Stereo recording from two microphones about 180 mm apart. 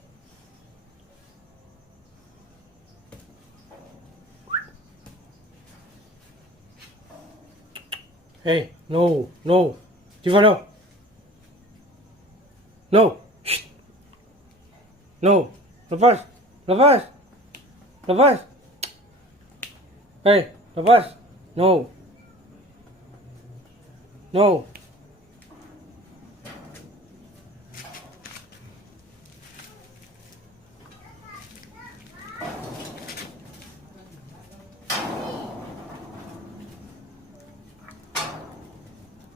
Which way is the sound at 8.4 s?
30° right (ahead or behind).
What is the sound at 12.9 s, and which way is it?
Gasp, 35° right (ahead or behind).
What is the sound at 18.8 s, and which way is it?
Tick-tock, 35° right (ahead or behind).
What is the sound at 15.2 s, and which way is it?
A man's voice, 40° right (ahead or behind).